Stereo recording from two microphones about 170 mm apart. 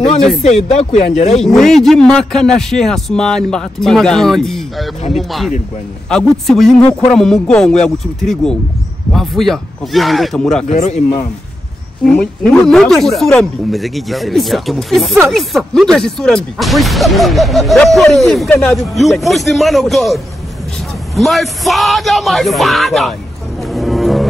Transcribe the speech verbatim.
none se daku yangera wigi maka na Sheikh Asman Mahatma Gandhi amikirerwanya agutsibuye inkokora mu mugongo yagucurutira igongo wavuya kwavuye hangota muraka rero imam nudeshe isura mbi umeze nk'igisebe cyo mufuza isa isa nudeshe isura mbi raporo yivuga nabi you push the man of God my father my father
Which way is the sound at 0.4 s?
40° left (ahead or behind).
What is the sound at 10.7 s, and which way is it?
Speech, 40° left (ahead or behind).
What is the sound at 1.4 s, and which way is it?
A man's voice, centre (ahead or behind).